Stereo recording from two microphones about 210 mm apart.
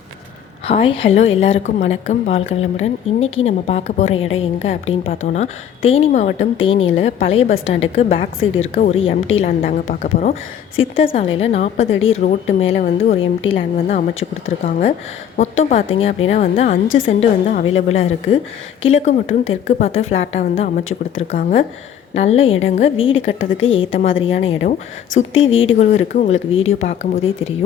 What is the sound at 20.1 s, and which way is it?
A woman's voice, 30° left (ahead or behind).